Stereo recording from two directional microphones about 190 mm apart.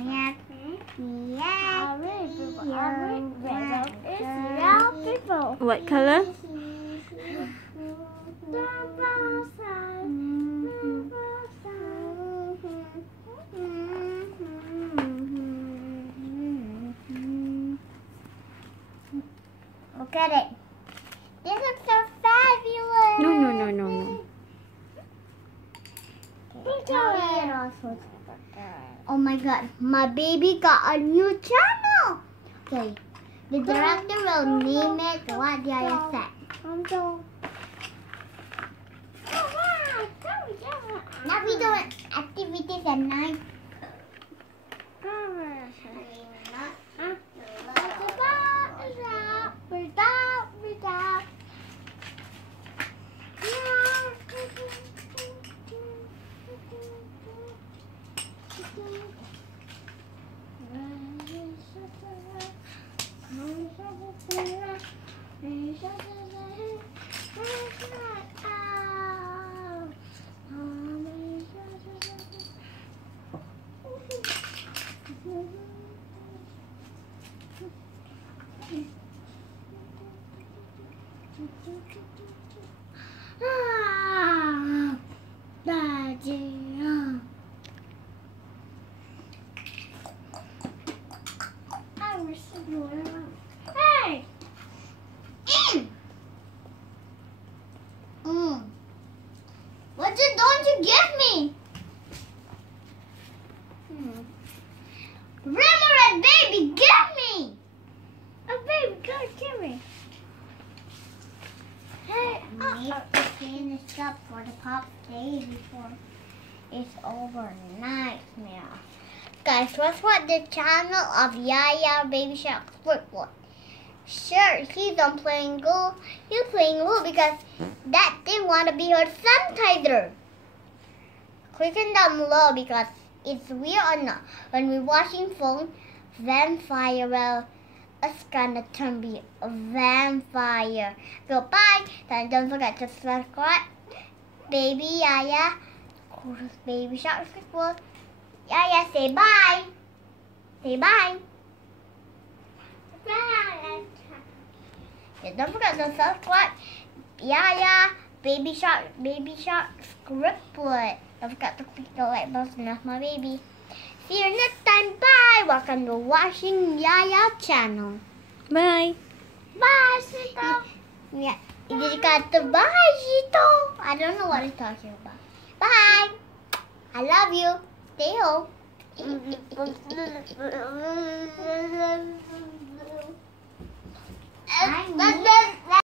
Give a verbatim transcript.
What color? Look at it. This is so fabulous. No, no, no, no, no. Oh my God, my baby got a new channel. Okay, the director will name it what the other said. Now we do activities at night. Hey! Mm. What don't you give me? Hmm. Remote baby, give me! Oh baby, God, give me. Hey, I need to clean this up for the pop day before it's over. Nightmare. Guys, let's watch the channel of Yaya Baby Shark Football. Sure, he's on playing goal. He's playing goal because that didn't want to be her subtitle. Click it down below because it's weird or not. When we're watching phone, vampire, well, it's gonna turn be a vampire. Goodbye. Then don't forget to subscribe. Baby Yaya, Baby Shark Football. Yaya, say bye. Say bye. Bye. Yeah, don't forget to subscribe. Yaya, Baby Shark, Baby Shark Scriptlet. Don't forget to click the like button of my baby. See you next time. Bye. Welcome to watching Yaya channel. Bye. Bye, Sito. Yeah, you just got to bye, Sito. I don't know what he's talking about. Bye. I love you. Stay home.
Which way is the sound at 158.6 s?
5° right (ahead or behind).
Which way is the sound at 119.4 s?
25° left (ahead or behind).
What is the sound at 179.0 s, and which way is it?
A child's voice, 15° left (ahead or behind).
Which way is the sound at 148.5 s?
5° left (ahead or behind).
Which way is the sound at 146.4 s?
15° left (ahead or behind).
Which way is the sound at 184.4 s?
25° left (ahead or behind).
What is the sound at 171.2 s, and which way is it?
A child's voice, 40° left (ahead or behind).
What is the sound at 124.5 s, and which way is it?
A child's voice, 15° left (ahead or behind).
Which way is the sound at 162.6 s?
20° left (ahead or behind).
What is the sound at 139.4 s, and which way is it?
A child's voice, 15° left (ahead or behind).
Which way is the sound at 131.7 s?
20° left (ahead or behind).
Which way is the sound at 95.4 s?
30° left (ahead or behind).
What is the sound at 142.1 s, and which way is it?
A child's voice, 15° left (ahead or behind).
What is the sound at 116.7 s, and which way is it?
A woman's voice, 20° left (ahead or behind).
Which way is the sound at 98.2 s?
25° left (ahead or behind).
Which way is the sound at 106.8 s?
20° left (ahead or behind).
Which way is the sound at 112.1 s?
40° left (ahead or behind).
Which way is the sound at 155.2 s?
10° left (ahead or behind).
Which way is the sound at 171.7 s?
20° left (ahead or behind).